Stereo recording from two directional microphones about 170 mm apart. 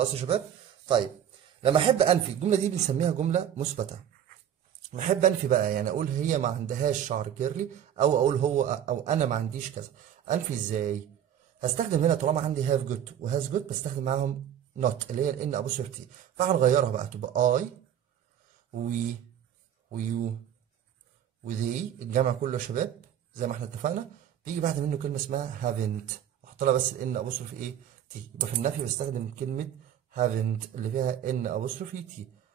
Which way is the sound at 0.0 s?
40° right (ahead or behind).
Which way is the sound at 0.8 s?
25° right (ahead or behind).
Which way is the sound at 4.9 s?
50° right (ahead or behind).